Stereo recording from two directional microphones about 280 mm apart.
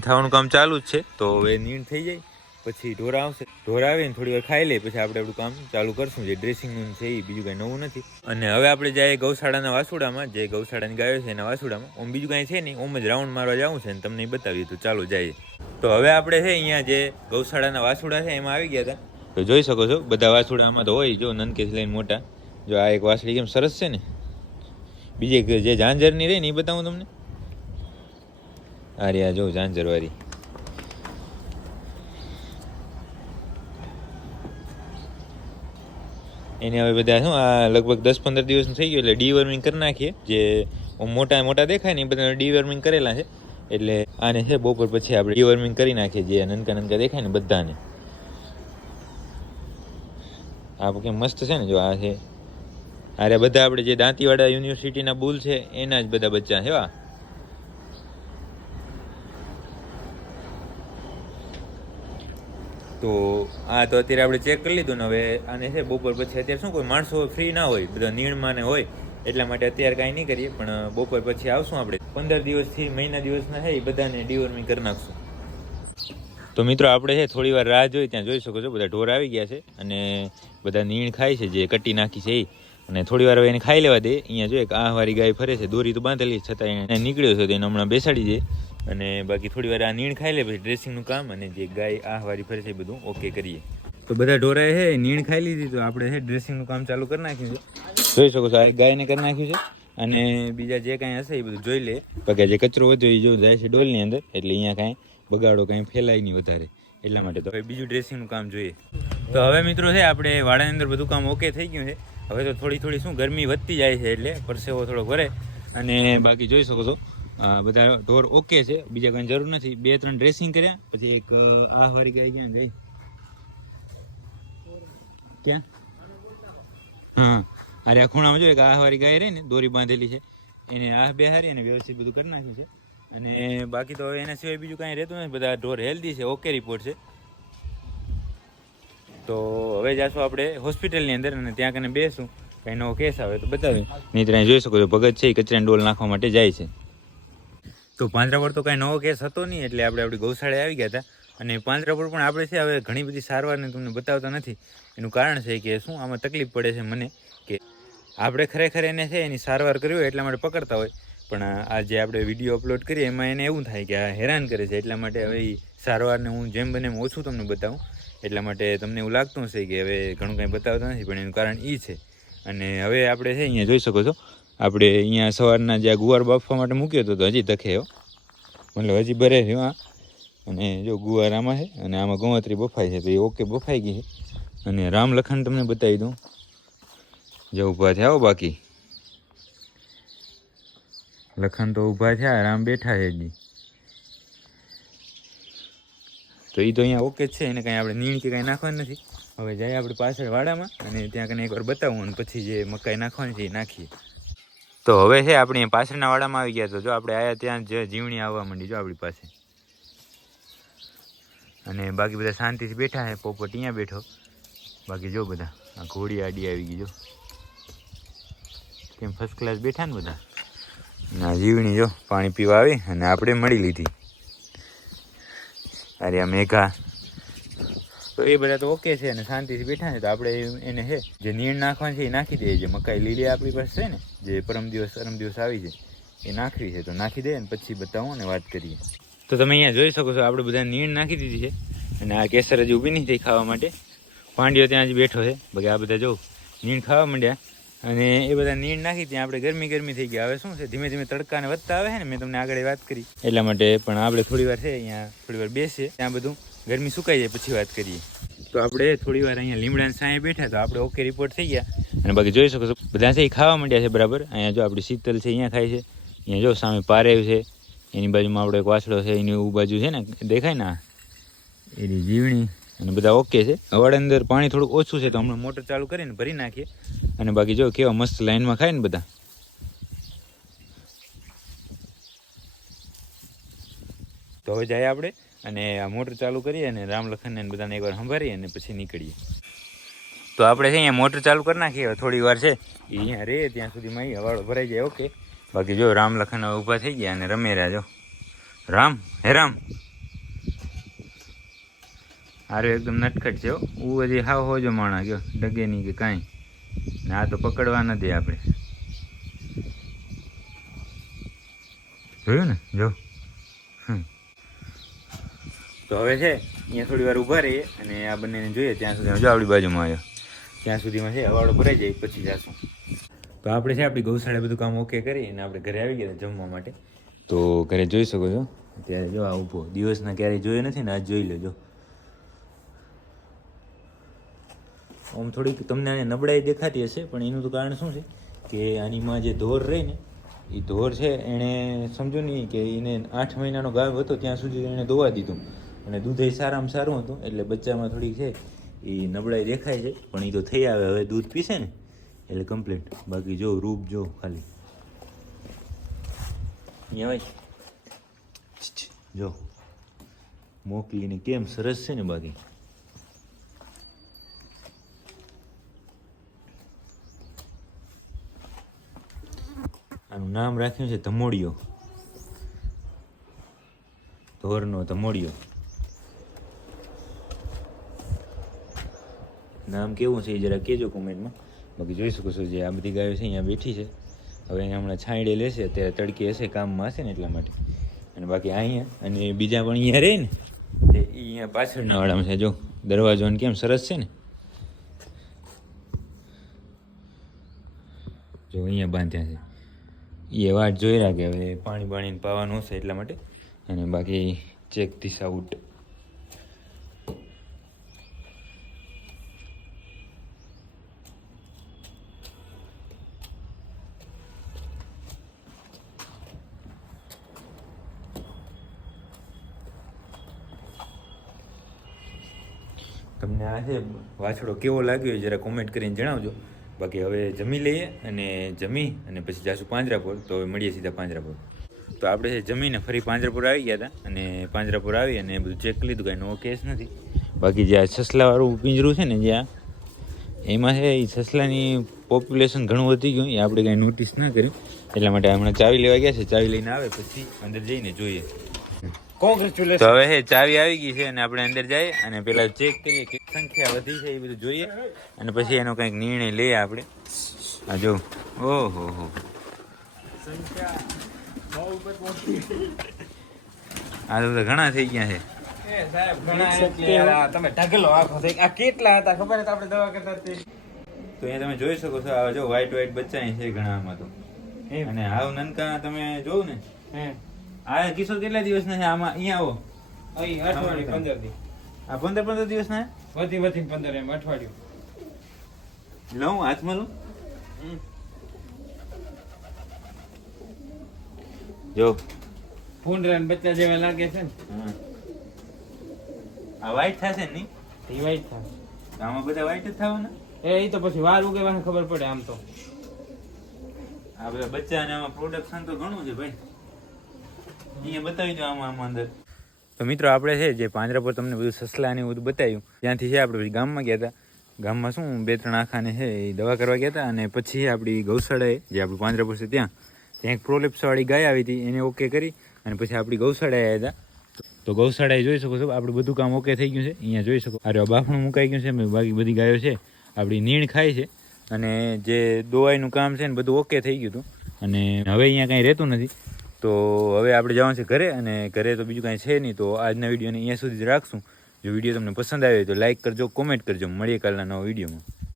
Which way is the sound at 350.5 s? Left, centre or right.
Centre.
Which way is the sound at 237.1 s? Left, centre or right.
Centre.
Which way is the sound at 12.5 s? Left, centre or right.
Right.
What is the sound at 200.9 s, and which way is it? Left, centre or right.
Speech, centre.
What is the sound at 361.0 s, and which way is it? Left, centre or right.
Speech, centre.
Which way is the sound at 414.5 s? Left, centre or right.
Centre.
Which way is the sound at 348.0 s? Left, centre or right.
Centre.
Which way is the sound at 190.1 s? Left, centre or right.
Centre.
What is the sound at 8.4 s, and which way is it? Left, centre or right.
Speech, right.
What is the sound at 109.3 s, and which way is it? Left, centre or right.
Speech, centre.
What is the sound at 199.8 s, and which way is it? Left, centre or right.
Speech, right.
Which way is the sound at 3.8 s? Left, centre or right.
Left.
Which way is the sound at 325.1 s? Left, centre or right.
Right.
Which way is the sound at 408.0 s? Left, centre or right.
Centre.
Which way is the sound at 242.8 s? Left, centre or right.
Centre.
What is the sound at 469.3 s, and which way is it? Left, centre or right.
Speech, centre.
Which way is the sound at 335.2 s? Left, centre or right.
Centre.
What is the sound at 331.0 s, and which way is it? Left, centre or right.
A man's voice, left.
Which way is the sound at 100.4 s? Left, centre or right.
Centre.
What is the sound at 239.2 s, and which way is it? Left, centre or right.
A man's voice, centre.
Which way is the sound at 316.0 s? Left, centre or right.
Centre.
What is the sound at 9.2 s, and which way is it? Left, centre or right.
Speech, centre.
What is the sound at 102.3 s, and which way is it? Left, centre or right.
Speech, centre.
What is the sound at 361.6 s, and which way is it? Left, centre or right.
A man's voice, centre.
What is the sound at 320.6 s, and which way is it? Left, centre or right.
Speech, centre.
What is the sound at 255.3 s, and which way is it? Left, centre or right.
Speech, centre.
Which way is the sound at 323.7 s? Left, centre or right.
Centre.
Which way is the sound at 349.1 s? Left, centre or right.
Centre.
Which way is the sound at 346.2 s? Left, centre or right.
Centre.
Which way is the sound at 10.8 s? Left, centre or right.
Right.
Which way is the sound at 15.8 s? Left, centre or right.
Centre.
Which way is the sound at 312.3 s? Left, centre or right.
Centre.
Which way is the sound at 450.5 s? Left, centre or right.
Centre.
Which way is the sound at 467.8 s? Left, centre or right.
Left.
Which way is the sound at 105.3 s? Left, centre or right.
Right.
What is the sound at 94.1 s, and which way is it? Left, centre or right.
Speech, centre.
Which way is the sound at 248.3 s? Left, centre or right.
Centre.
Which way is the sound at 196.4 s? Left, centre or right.
Centre.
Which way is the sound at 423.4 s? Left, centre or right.
Centre.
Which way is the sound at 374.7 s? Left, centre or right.
Centre.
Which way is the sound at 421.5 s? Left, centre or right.
Centre.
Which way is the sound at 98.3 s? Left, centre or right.
Centre.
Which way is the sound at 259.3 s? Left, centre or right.
Left.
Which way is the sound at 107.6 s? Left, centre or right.
Right.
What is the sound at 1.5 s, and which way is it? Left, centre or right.
Speech, left.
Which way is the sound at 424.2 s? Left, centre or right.
Centre.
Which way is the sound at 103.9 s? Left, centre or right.
Centre.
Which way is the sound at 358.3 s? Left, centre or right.
Centre.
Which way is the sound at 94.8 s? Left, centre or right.
Centre.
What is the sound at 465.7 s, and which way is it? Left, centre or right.
Speech, left.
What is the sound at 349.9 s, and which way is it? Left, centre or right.
Speech, centre.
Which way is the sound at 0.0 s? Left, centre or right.
Centre.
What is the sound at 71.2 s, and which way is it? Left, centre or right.
Speech, centre.